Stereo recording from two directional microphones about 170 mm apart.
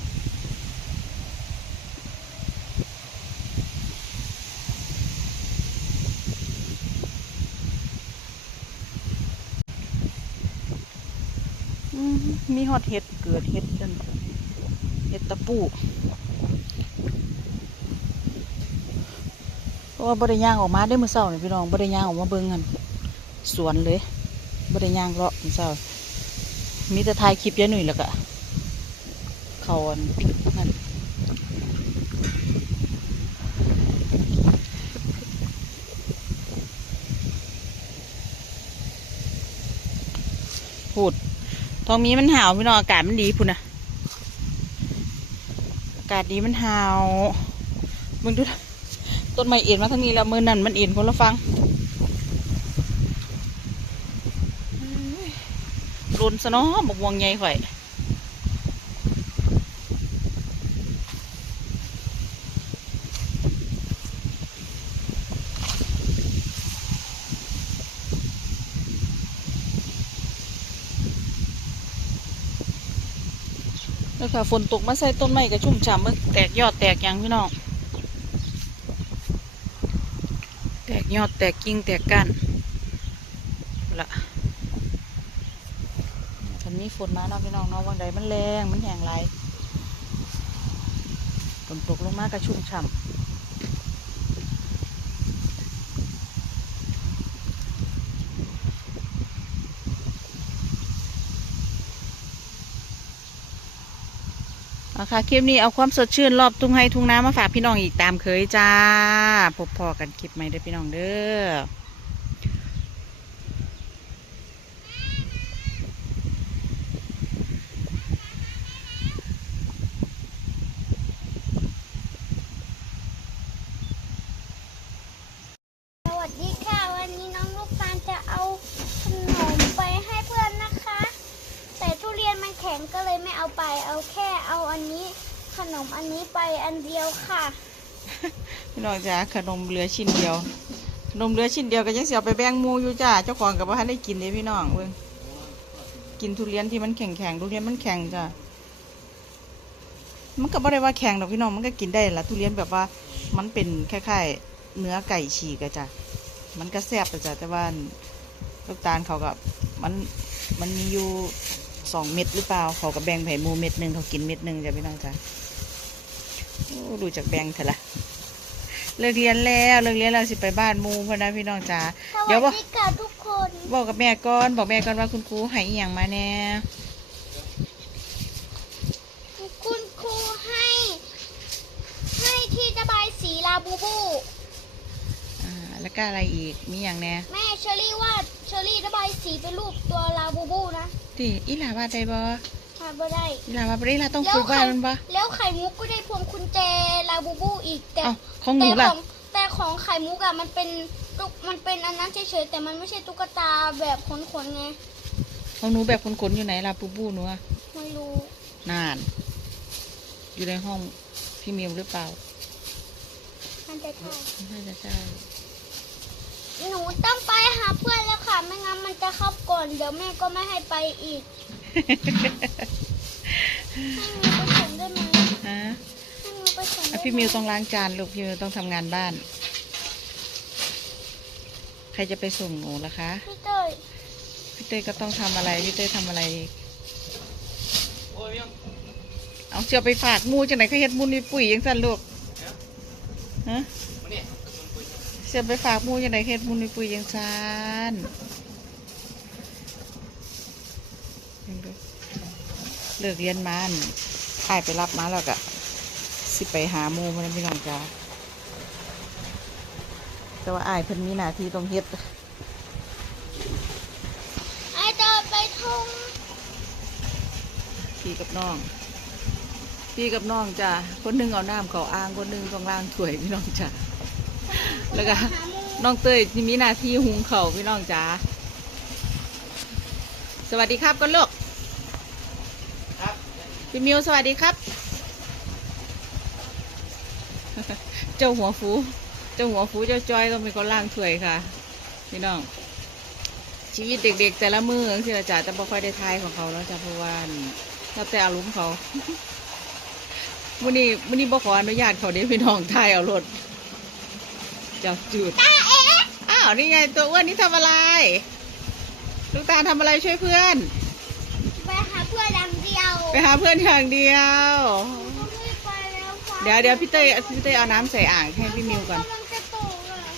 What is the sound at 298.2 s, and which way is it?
Speech, 35° right (ahead or behind).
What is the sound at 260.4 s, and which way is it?
Speech, centre (ahead or behind).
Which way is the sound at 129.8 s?
25° left (ahead or behind).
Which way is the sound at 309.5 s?
25° right (ahead or behind).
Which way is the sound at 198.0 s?
5° left (ahead or behind).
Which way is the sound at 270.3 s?
25° right (ahead or behind).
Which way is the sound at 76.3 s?
10° left (ahead or behind).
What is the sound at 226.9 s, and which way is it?
Speech, 5° left (ahead or behind).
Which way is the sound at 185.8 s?
5° left (ahead or behind).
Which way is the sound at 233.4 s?
10° left (ahead or behind).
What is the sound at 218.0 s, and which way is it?
Speech, 15° left (ahead or behind).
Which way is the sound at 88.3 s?
30° left (ahead or behind).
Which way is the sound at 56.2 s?
10° left (ahead or behind).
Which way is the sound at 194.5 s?
10° left (ahead or behind).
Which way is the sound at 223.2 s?
Centre (ahead or behind).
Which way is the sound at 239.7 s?
Centre (ahead or behind).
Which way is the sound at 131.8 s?
10° left (ahead or behind).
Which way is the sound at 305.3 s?
35° left (ahead or behind).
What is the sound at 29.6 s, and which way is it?
Speech, 35° left (ahead or behind).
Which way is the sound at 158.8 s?
5° right (ahead or behind).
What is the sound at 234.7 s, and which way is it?
Speech, centre (ahead or behind).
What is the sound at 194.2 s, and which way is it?
A woman's voice, 20° left (ahead or behind).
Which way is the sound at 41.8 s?
Centre (ahead or behind).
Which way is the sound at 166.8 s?
10° right (ahead or behind).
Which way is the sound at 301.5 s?
30° right (ahead or behind).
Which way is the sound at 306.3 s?
25° right (ahead or behind).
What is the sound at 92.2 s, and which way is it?
Speech, 15° left (ahead or behind).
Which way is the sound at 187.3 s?
20° left (ahead or behind).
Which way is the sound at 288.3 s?
35° right (ahead or behind).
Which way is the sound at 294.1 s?
25° right (ahead or behind).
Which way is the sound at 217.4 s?
10° left (ahead or behind).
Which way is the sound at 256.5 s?
10° right (ahead or behind).